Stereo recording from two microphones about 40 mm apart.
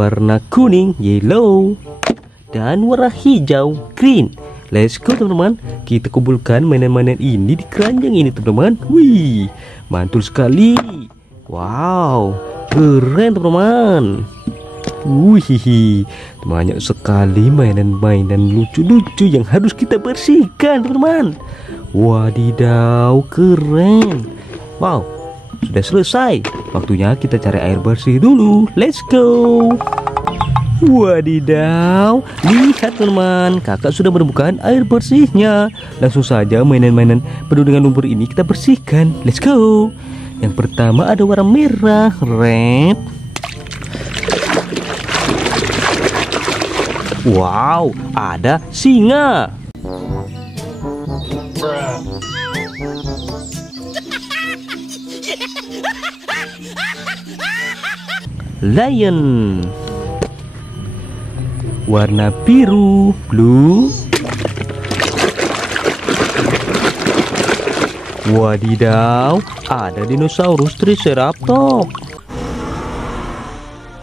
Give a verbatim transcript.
warna kuning yellow, dan warna hijau green. Let's go teman-teman, kita kumpulkan mainan-mainan ini di keranjang ini teman-teman. Wih, mantul sekali. Wow, keren teman-teman. Wih, banyak sekali mainan-mainan lucu-lucu yang harus kita bersihkan teman-teman. Wadidaw, keren. Wow, sudah selesai. Waktunya kita cari air bersih dulu. Let's go. Wadidaw, lihat teman-teman, kakak sudah menemukan air bersihnya. Langsung saja mainan-mainan penuh dengan lumpur ini kita bersihkan. Let's go. Yang pertama ada warna merah, red. Wow, ada singa. Lion. Warna biru, blue. Wadidaw, ada dinosaurus Triceratops.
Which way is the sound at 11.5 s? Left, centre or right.
Centre.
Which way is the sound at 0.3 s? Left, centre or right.
Centre.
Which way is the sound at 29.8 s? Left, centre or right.
Centre.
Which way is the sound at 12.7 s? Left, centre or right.
Left.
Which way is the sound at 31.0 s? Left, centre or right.
Centre.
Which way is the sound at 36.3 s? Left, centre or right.
Centre.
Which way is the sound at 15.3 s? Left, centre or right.
Centre.